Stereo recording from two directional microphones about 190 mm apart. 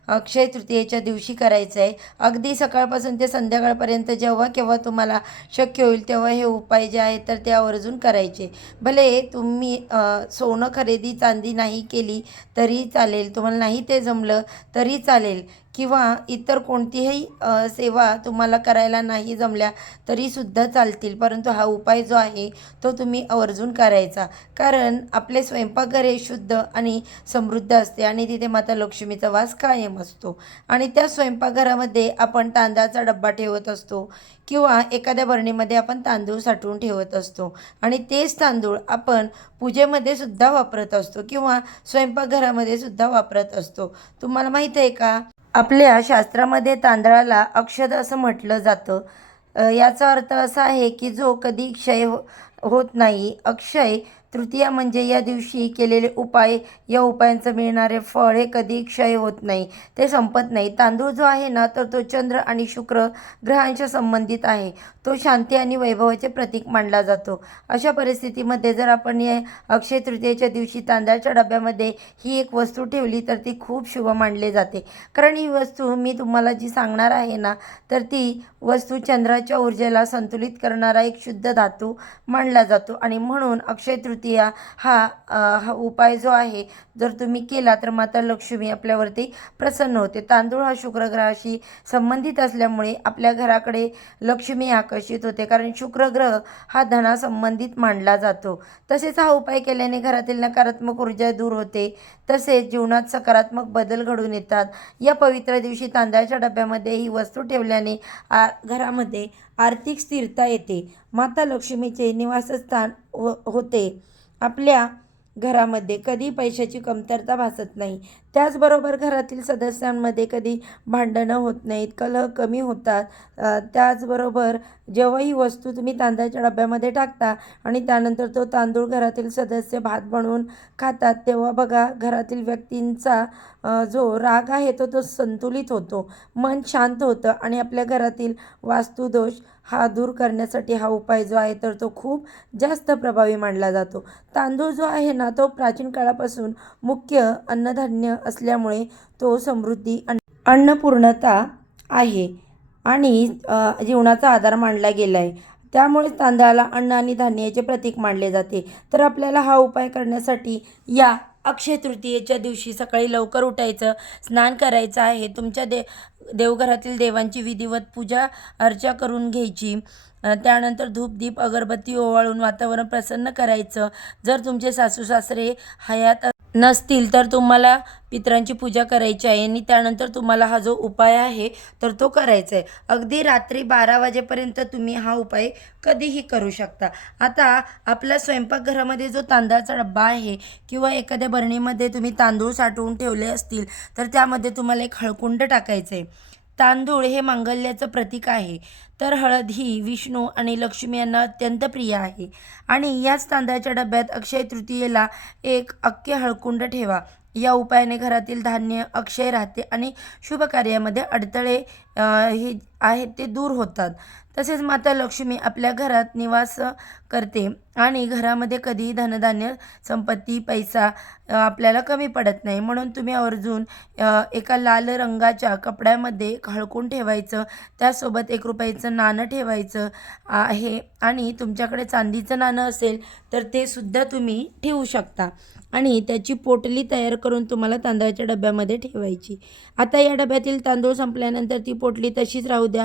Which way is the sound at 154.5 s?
20° right (ahead or behind).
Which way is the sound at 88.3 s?
15° right (ahead or behind).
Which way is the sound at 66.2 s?
20° right (ahead or behind).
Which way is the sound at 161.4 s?
35° right (ahead or behind).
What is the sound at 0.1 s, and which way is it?
A woman's voice, 25° right (ahead or behind).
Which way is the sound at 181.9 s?
45° right (ahead or behind).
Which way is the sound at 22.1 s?
25° right (ahead or behind).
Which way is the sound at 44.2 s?
25° right (ahead or behind).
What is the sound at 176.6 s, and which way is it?
A woman's voice, 25° right (ahead or behind).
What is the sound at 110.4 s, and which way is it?
A woman's voice, 25° right (ahead or behind).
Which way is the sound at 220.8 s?
15° right (ahead or behind).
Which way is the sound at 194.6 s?
40° right (ahead or behind).